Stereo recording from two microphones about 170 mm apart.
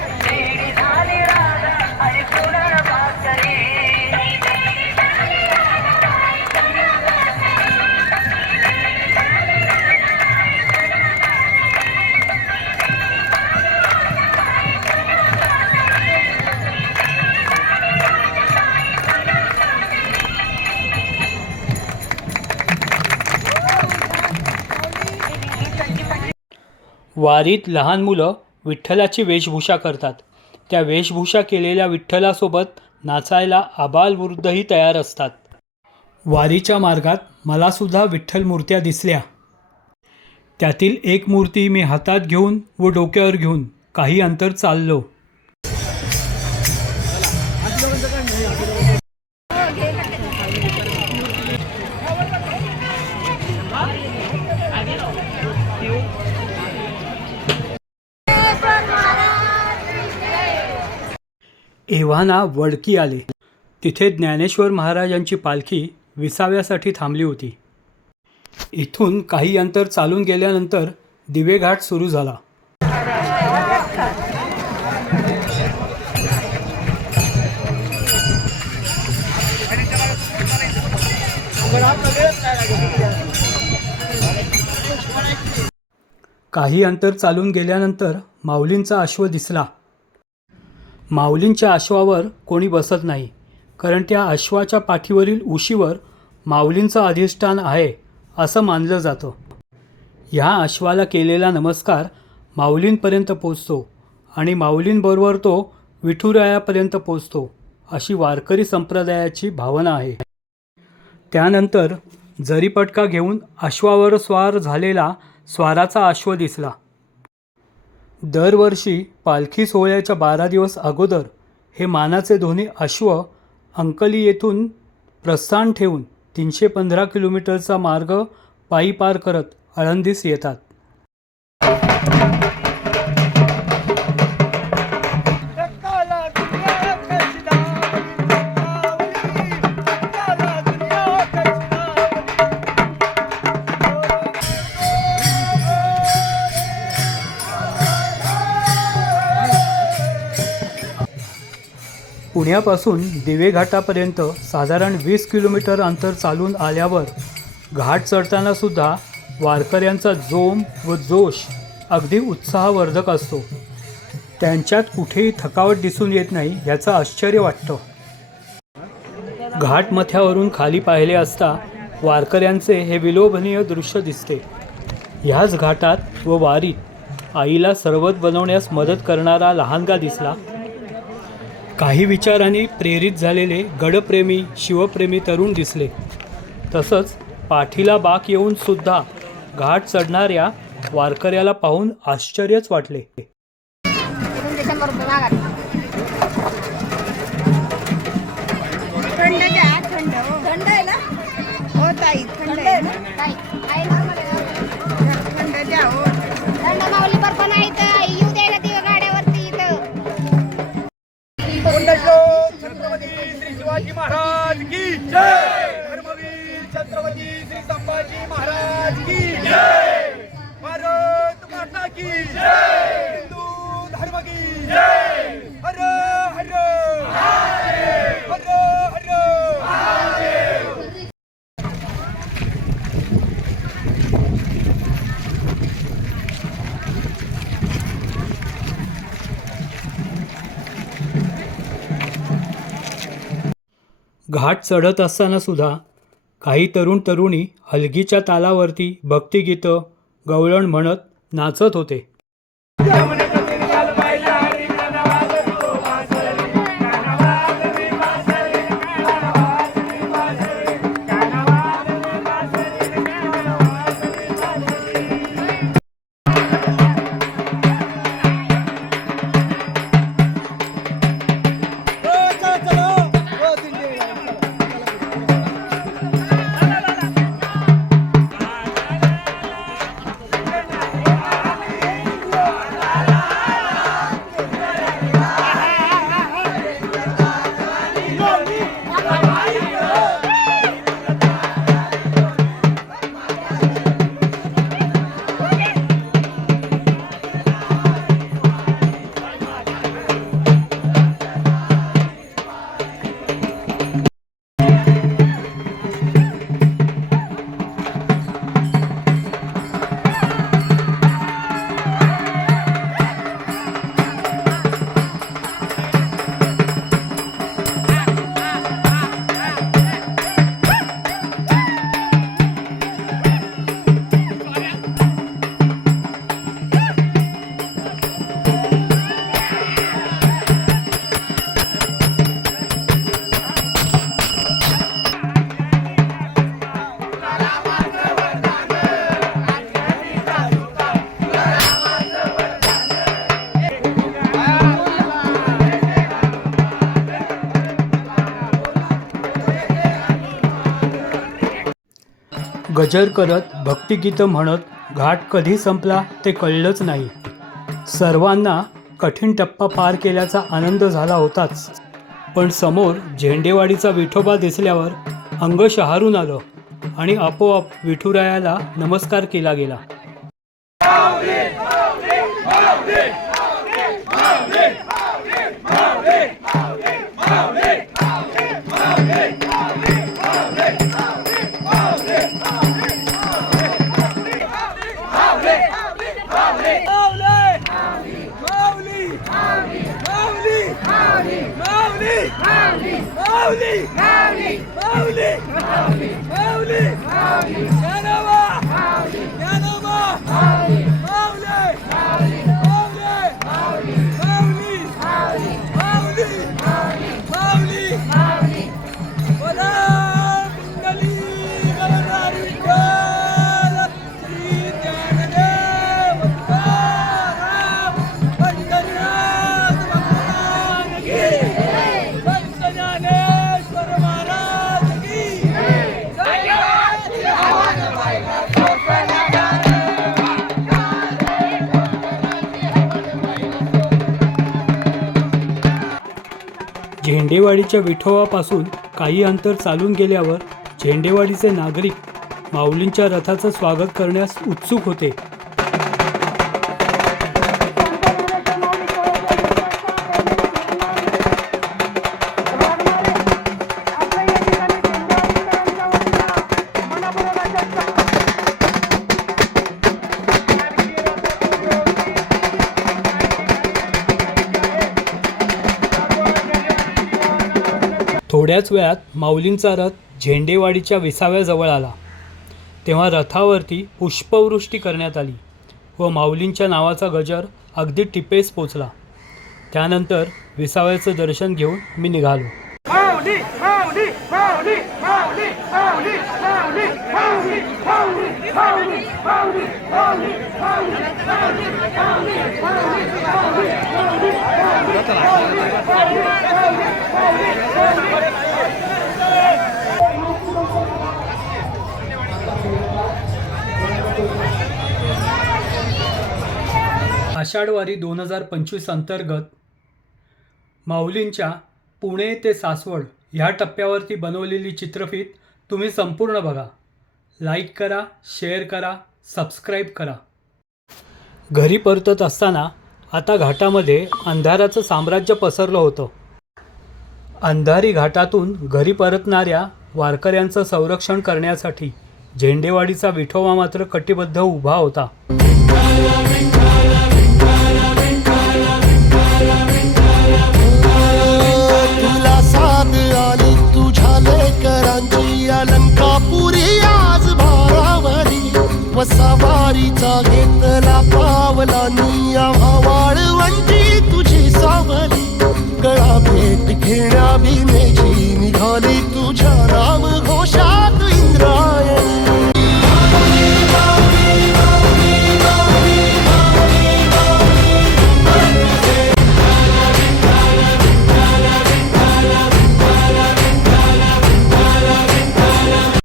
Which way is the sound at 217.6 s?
30° right (ahead or behind).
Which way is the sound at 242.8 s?
40° left (ahead or behind).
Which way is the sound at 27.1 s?
30° left (ahead or behind).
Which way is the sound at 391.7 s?
10° left (ahead or behind).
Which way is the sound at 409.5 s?
15° left (ahead or behind).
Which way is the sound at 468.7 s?
35° left (ahead or behind).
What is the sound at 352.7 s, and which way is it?
Speech, 20° left (ahead or behind).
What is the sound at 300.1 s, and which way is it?
Music, 35° right (ahead or behind).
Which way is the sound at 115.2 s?
10° left (ahead or behind).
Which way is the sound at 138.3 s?
10° right (ahead or behind).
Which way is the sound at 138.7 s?
Centre (ahead or behind).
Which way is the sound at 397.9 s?
5° left (ahead or behind).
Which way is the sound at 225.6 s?
Centre (ahead or behind).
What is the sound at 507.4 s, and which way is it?
Speech, 5° right (ahead or behind).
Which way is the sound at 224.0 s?
20° left (ahead or behind).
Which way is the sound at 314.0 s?
5° left (ahead or behind).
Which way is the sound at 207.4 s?
40° left (ahead or behind).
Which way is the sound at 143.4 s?
15° left (ahead or behind).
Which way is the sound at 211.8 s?
20° left (ahead or behind).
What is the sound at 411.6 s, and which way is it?
Music, 25° left (ahead or behind).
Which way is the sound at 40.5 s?
40° left (ahead or behind).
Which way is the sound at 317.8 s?
15° left (ahead or behind).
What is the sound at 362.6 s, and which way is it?
Speech, 35° left (ahead or behind).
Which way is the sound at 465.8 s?
60° right (ahead or behind).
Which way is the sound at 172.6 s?
30° left (ahead or behind).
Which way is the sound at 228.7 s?
30° right (ahead or behind).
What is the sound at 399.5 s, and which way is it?
Music, 20° left (ahead or behind).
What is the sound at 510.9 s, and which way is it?
Speech, 10° right (ahead or behind).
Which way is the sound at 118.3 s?
20° left (ahead or behind).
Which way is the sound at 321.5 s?
35° left (ahead or behind).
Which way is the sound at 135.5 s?
5° left (ahead or behind).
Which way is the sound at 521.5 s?
30° left (ahead or behind).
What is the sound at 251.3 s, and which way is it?
Speech, 30° left (ahead or behind).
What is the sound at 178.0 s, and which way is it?
A man's voice, 10° right (ahead or behind).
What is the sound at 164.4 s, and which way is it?
Speech, 15° left (ahead or behind).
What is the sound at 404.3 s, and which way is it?
Music, 15° left (ahead or behind).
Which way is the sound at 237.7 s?
Centre (ahead or behind).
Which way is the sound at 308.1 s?
20° left (ahead or behind).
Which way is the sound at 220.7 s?
Centre (ahead or behind).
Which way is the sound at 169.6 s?
25° left (ahead or behind).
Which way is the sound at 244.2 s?
35° left (ahead or behind).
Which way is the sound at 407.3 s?
20° left (ahead or behind).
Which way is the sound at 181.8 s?
45° left (ahead or behind).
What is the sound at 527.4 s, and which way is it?
Speech, 25° left (ahead or behind).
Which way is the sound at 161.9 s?
25° left (ahead or behind).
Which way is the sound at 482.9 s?
5° left (ahead or behind).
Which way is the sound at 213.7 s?
5° left (ahead or behind).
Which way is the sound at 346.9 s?
5° right (ahead or behind).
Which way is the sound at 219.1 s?
15° right (ahead or behind).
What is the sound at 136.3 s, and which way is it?
Music, 10° right (ahead or behind).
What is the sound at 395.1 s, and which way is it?
Speech, 10° left (ahead or behind).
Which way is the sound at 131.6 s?
20° left (ahead or behind).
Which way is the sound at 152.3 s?
20° left (ahead or behind).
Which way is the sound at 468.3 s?
35° left (ahead or behind).